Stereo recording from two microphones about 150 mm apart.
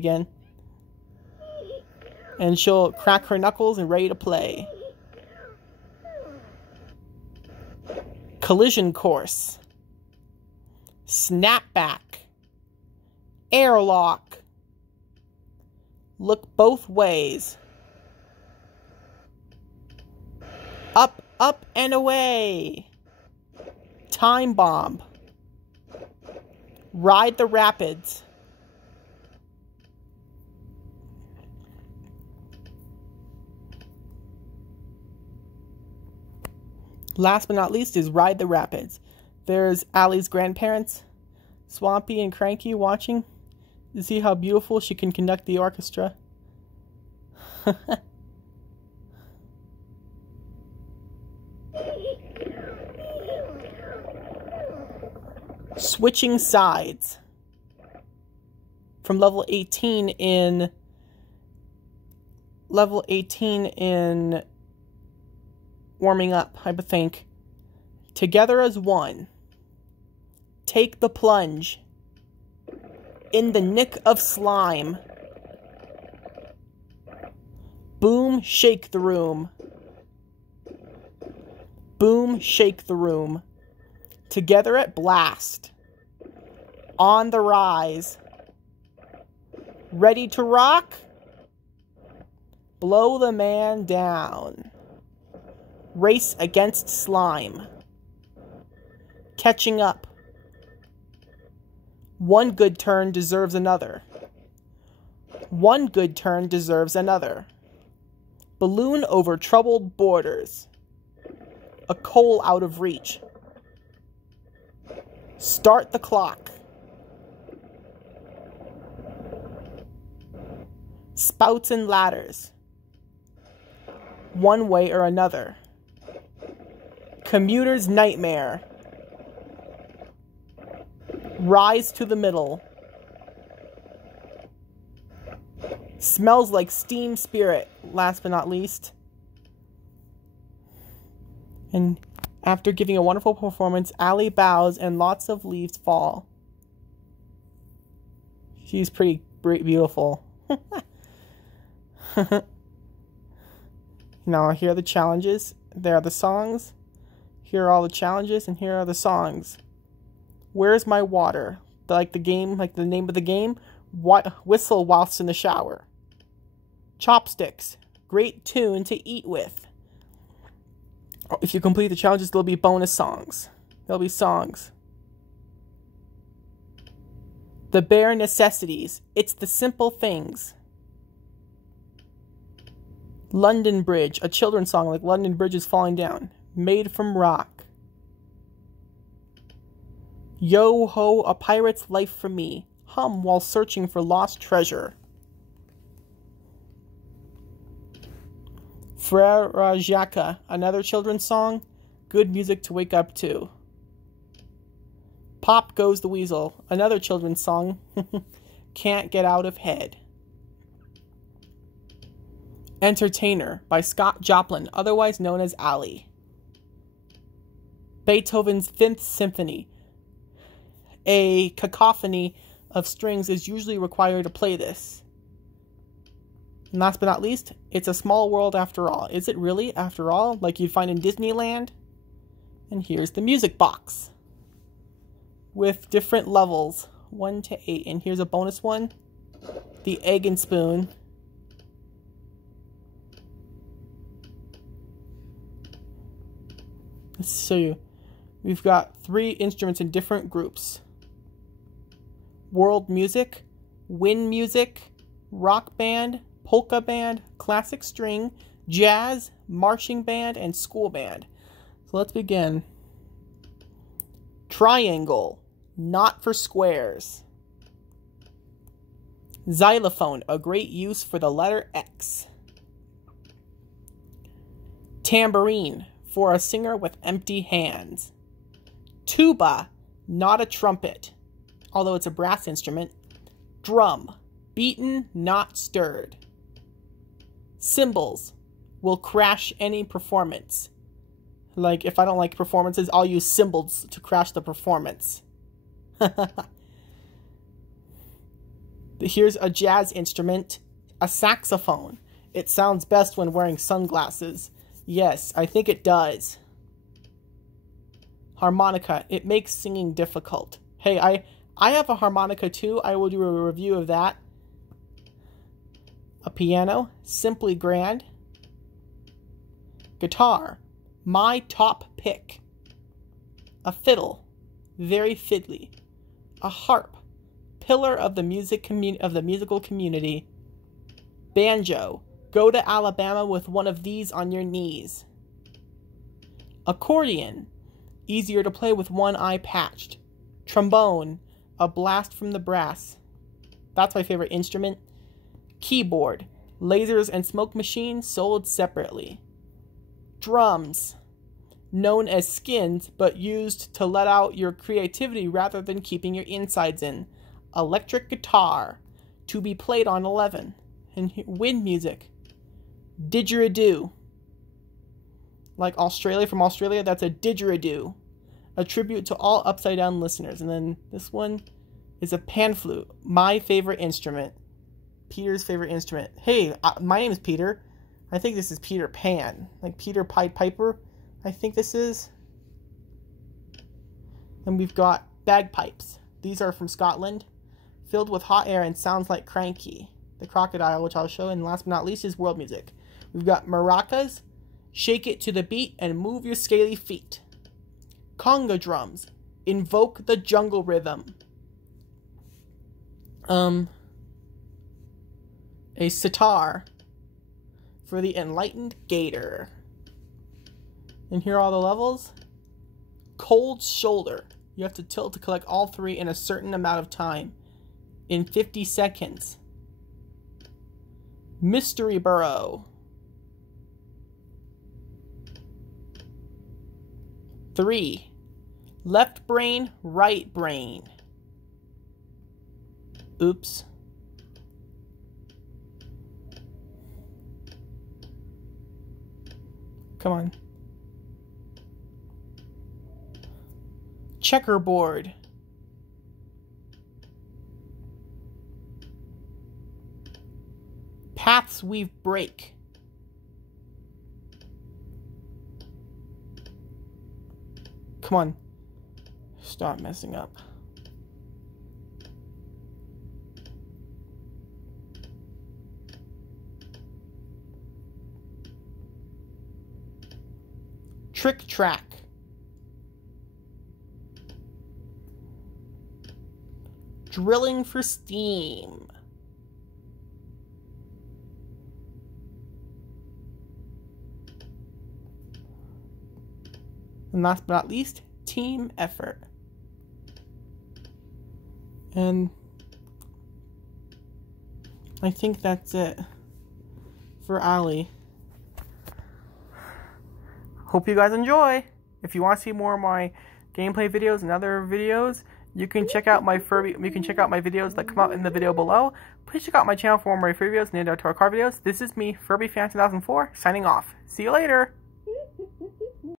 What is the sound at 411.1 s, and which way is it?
Speech, 45° left (ahead or behind).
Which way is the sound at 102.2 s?
20° left (ahead or behind).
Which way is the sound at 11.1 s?
30° left (ahead or behind).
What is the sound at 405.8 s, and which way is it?
Speech, 40° left (ahead or behind).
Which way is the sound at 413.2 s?
40° left (ahead or behind).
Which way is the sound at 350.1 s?
35° left (ahead or behind).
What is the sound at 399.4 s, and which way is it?
Speech, 40° left (ahead or behind).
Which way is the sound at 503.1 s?
5° left (ahead or behind).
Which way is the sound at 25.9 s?
20° left (ahead or behind).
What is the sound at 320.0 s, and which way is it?
A woman's voice, 35° left (ahead or behind).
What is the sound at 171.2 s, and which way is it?
Speech, 20° left (ahead or behind).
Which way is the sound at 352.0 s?
30° left (ahead or behind).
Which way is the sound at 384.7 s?
45° left (ahead or behind).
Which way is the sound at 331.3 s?
35° left (ahead or behind).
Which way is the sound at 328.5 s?
35° left (ahead or behind).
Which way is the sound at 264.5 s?
35° left (ahead or behind).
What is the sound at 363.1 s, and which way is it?
Speech, 30° left (ahead or behind).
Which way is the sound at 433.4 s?
35° left (ahead or behind).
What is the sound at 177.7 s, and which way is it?
Speech, 20° left (ahead or behind).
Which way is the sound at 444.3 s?
30° left (ahead or behind).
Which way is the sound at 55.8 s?
20° left (ahead or behind).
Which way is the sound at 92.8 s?
20° left (ahead or behind).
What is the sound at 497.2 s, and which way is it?
Speech, 40° left (ahead or behind).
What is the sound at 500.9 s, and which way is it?
Speech, 15° left (ahead or behind).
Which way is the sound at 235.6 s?
30° left (ahead or behind).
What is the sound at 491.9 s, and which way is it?
A woman's voice, 40° left (ahead or behind).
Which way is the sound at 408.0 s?
40° left (ahead or behind).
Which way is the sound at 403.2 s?
40° left (ahead or behind).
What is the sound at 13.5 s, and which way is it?
Speech, 30° left (ahead or behind).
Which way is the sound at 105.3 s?
25° left (ahead or behind).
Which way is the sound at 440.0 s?
30° left (ahead or behind).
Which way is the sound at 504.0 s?
10° left (ahead or behind).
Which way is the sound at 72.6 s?
15° left (ahead or behind).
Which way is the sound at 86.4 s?
20° left (ahead or behind).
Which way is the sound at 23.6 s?
25° left (ahead or behind).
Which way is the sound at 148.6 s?
20° left (ahead or behind).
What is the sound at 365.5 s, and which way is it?
Speech, 40° left (ahead or behind).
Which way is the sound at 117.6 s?
20° left (ahead or behind).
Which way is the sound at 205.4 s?
30° left (ahead or behind).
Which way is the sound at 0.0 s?
35° left (ahead or behind).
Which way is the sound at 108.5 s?
25° left (ahead or behind).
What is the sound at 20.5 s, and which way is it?
A woman's voice, 20° left (ahead or behind).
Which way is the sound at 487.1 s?
30° left (ahead or behind).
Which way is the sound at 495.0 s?
40° left (ahead or behind).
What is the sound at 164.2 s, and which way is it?
Speech, 20° left (ahead or behind).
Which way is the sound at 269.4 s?
35° left (ahead or behind).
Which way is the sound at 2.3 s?
30° left (ahead or behind).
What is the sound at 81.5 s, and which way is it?
Speech, 20° left (ahead or behind).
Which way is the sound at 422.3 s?
35° left (ahead or behind).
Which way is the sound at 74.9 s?
20° left (ahead or behind).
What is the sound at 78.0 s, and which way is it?
Speech, 20° left (ahead or behind).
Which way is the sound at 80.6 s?
20° left (ahead or behind).